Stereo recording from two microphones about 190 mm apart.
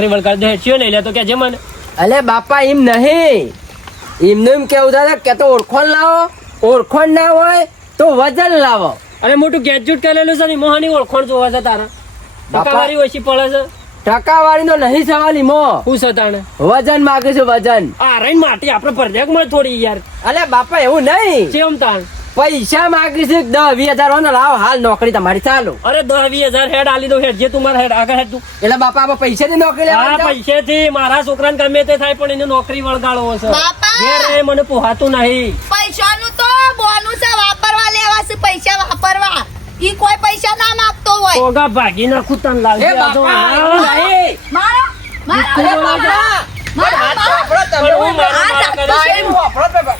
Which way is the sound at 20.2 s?
10° right (ahead or behind).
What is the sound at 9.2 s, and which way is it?
Speech, 60° left (ahead or behind).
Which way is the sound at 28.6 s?
15° right (ahead or behind).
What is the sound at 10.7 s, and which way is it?
A woman's voice, 5° left (ahead or behind).